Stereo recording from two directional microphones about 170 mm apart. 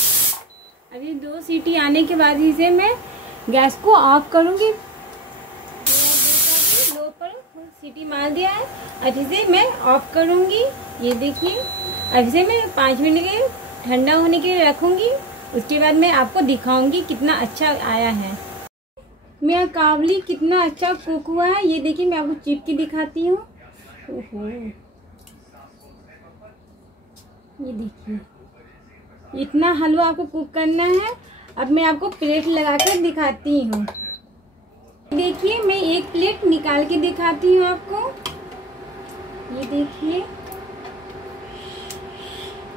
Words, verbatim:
अभी दो सीटी आने के बाद ही से मैं गैस को ऑफ करूंगी। लो पर सीटी मार दिया है, अभी से मैं ऑफ करूंगी। ये देखिए, अभी से मैं पाँच मिनट के ठंडा होने के लिए रखूंगी। उसके बाद मैं आपको दिखाऊंगी कितना अच्छा आया है। मेरा काबली कितना अच्छा कुक हुआ है, ये देखिए मैं आपको चिप के दिखाती हूँ। ये देखिए, इतना हलवा आपको कुक करना है। अब मैं आपको प्लेट लगाकर दिखाती हूँ। देखिए, मैं एक प्लेट निकाल के दिखाती हूँ आपको। ये देखिए,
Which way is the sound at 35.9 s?
40° right (ahead or behind).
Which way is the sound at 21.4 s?
35° right (ahead or behind).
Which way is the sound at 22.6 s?
30° right (ahead or behind).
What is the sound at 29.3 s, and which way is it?
A woman's voice, 35° right (ahead or behind).